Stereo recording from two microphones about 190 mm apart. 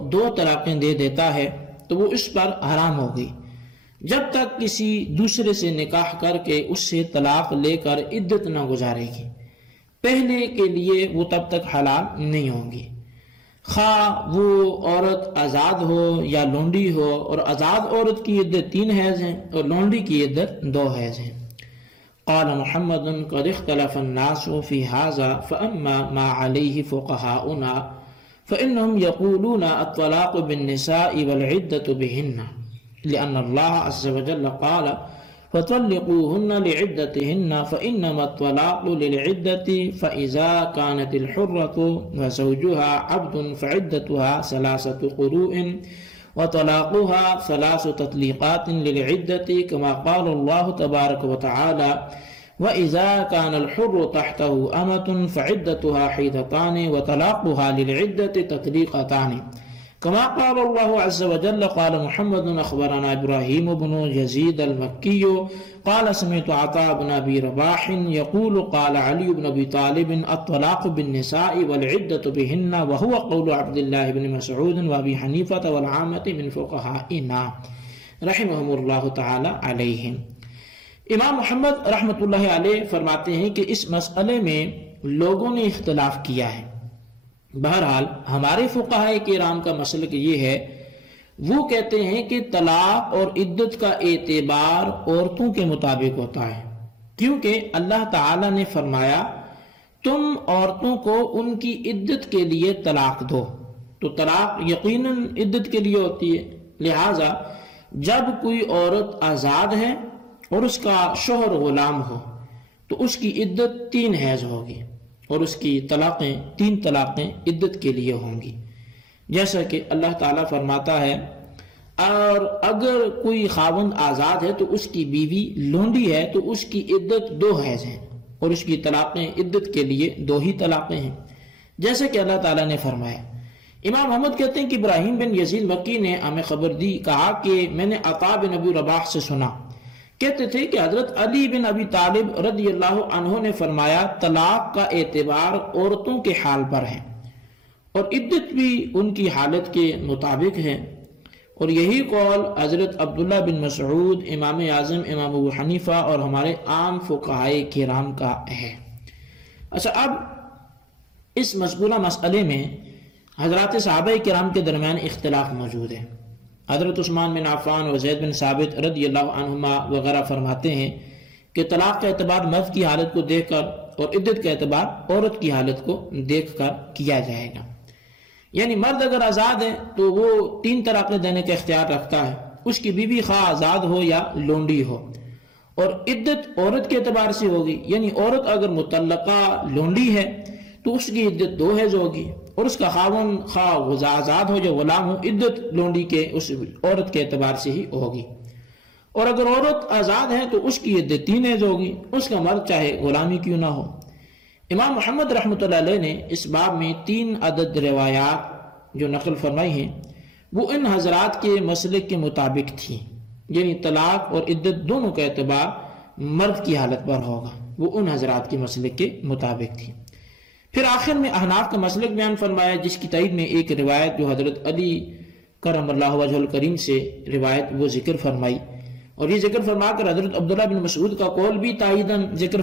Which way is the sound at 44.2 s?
25° left (ahead or behind).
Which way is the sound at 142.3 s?
20° left (ahead or behind).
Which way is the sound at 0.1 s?
25° left (ahead or behind).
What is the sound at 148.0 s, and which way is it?
Speech, 20° left (ahead or behind).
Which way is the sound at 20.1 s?
20° left (ahead or behind).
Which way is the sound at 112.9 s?
20° left (ahead or behind).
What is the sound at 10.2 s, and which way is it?
A man's voice, 25° left (ahead or behind).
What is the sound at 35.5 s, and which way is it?
Speech, 20° left (ahead or behind).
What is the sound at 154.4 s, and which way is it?
Speech, 25° left (ahead or behind).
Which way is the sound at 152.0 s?
35° left (ahead or behind).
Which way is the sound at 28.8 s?
15° left (ahead or behind).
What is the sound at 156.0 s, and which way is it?
Speech, 25° left (ahead or behind).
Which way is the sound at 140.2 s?
25° left (ahead or behind).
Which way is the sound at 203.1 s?
20° left (ahead or behind).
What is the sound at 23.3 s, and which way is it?
Speech, 25° left (ahead or behind).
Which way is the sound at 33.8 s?
25° left (ahead or behind).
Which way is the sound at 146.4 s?
40° left (ahead or behind).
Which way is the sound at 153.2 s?
50° left (ahead or behind).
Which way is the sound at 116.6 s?
20° left (ahead or behind).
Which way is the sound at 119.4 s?
20° left (ahead or behind).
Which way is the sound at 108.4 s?
20° left (ahead or behind).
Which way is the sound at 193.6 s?
45° left (ahead or behind).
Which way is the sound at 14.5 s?
20° left (ahead or behind).